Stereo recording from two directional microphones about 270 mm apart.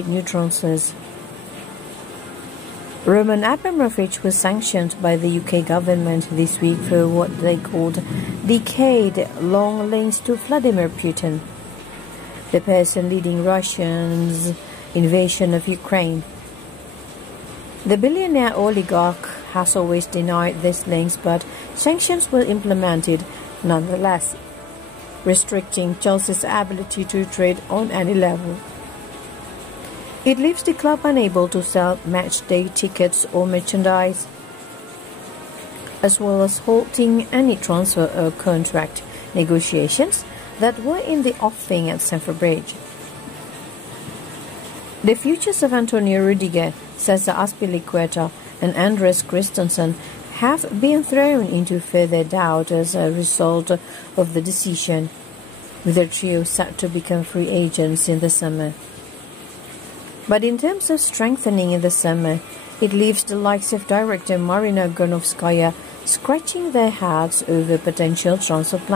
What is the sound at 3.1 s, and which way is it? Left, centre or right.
Speech, centre.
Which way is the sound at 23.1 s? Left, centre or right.
Centre.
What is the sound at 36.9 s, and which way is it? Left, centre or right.
Speech, centre.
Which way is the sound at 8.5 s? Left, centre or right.
Centre.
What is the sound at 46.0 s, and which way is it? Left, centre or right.
A woman's voice, centre.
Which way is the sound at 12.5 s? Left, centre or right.
Centre.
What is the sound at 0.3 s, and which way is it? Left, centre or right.
Speech, centre.